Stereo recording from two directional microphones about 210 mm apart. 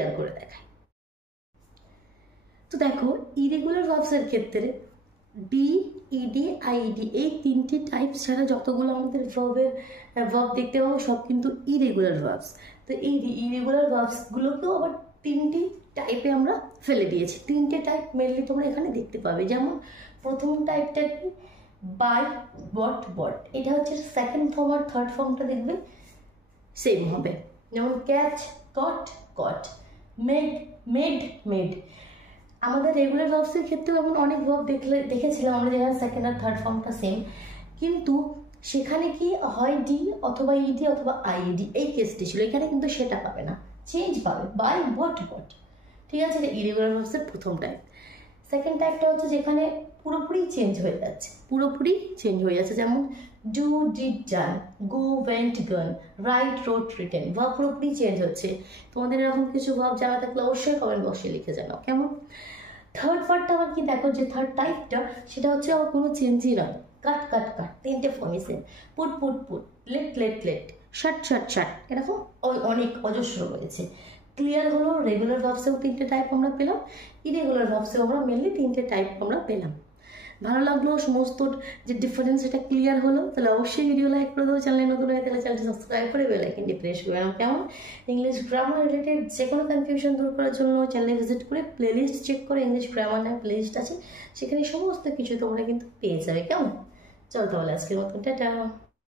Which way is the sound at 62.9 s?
35° right (ahead or behind).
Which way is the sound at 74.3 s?
35° right (ahead or behind).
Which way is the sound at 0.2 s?
45° right (ahead or behind).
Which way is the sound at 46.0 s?
35° right (ahead or behind).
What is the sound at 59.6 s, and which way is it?
A woman's voice, 45° right (ahead or behind).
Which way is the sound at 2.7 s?
50° right (ahead or behind).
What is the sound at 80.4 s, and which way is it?
A woman's voice, 50° right (ahead or behind).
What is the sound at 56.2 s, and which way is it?
A woman's voice, 30° right (ahead or behind).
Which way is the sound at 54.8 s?
35° right (ahead or behind).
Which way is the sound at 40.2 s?
30° right (ahead or behind).